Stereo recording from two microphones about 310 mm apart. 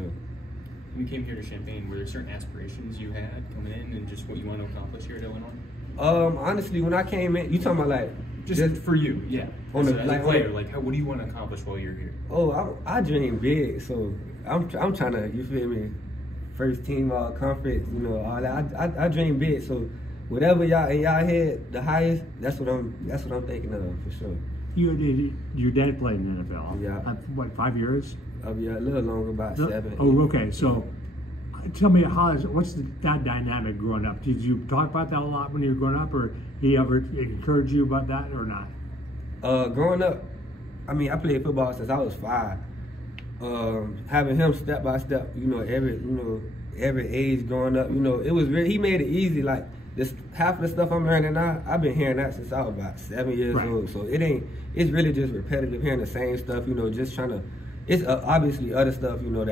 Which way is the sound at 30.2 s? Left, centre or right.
Centre.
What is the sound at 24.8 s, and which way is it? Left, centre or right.
A man's voice, centre.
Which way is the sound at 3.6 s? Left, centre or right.
Centre.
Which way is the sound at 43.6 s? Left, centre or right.
Centre.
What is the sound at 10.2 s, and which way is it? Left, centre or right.
Speech, centre.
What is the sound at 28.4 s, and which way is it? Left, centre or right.
A man's voice, centre.